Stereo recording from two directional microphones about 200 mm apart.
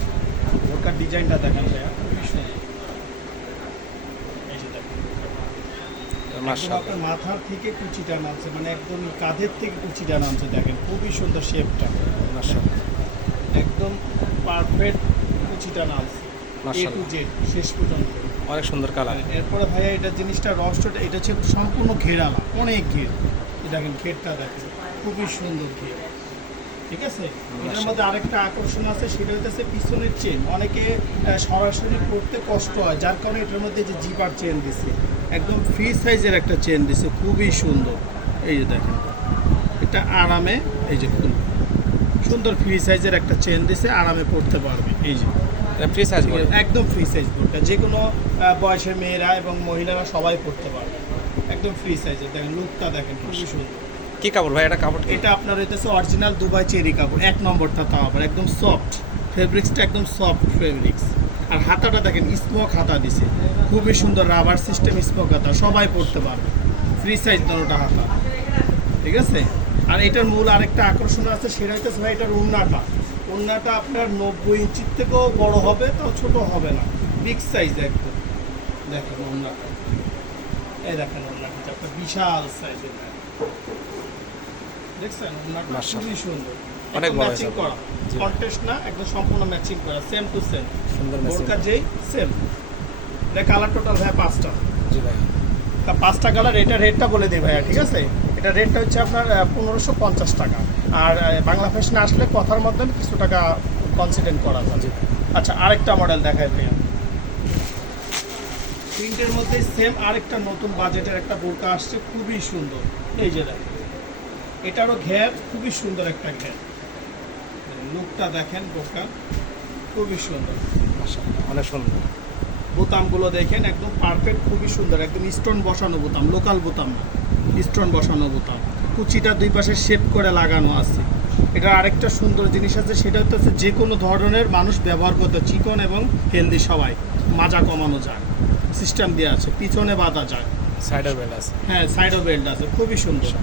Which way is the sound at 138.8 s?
55° right (ahead or behind).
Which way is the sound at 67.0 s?
50° right (ahead or behind).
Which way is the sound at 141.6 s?
50° right (ahead or behind).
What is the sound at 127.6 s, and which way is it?
Speech, 55° right (ahead or behind).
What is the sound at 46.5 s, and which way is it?
Speech, 50° right (ahead or behind).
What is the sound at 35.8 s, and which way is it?
Speech, 50° right (ahead or behind).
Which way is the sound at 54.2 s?
5° left (ahead or behind).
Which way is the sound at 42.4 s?
55° right (ahead or behind).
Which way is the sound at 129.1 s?
55° right (ahead or behind).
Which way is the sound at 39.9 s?
55° right (ahead or behind).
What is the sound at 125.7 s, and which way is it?
Speech, 50° right (ahead or behind).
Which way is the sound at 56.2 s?
50° right (ahead or behind).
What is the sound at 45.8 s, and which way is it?
Speech, 5° left (ahead or behind).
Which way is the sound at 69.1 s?
55° right (ahead or behind).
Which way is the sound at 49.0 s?
40° right (ahead or behind).